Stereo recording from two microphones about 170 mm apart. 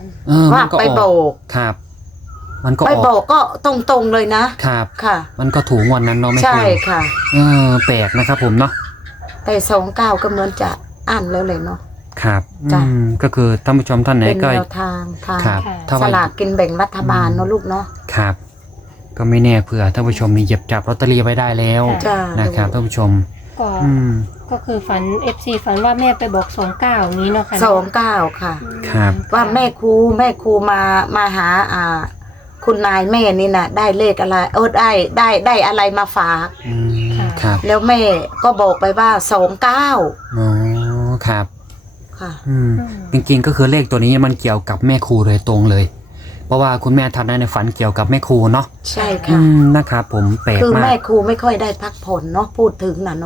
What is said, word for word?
ว่าไปโบกครับมันก็ไปโบกก็ตรงๆเลยนะครับค่ะมันก็ถูกงวดนั้นเนาะไม่ใช่ค่ะเออแปลกนะครับผมเนาะแต่สองเก้าก็เหมือนจะอ่านแล้วเลยเนาะครับอืมก็คือท่านผู้ชมท่านไหนก็เป็นแนวทางทางสลากกินแบ่งรัฐบาลเนาะลูกเนาะครับก็ไม่แน่เผื่อท่านผู้ชมมีหยิบจับลอตเตอรี่ไว้ได้แล้วนะครับท่านผู้ชมก็ก็คือฝัน เอฟ ซี ฝันว่าแม่ไปบอกสองเก้านี้เนาะค่ะสองเก้าค่ะครับว่าแม่ครูแม่ครูมามาหาอ่าคุณนายแม่นี่น่ะได้เลขอะไรเออได้ได้ได้อะไรมาฝากครับแล้วแม่ก็บอกไปว่าสองเก้าอ๋อครับค่ะอืมจริงๆก็คือเลขตัวนี้มันเกี่ยวกับแม่ครูโดยตรงเลยเพราะว่าคุณแม่ทำได้ในฝันเกี่ยวกับแม่ครูเนาะใช่ค่ะนะครับผมแปลกมากคือแม่ครูไม่ค่อยได้พักผ่อนเนาะพูดถึงน่ะ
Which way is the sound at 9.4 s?
5° left (ahead or behind).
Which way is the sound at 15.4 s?
20° right (ahead or behind).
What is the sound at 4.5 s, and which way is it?
Speech, 20° right (ahead or behind).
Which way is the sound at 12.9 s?
5° right (ahead or behind).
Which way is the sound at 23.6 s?
40° left (ahead or behind).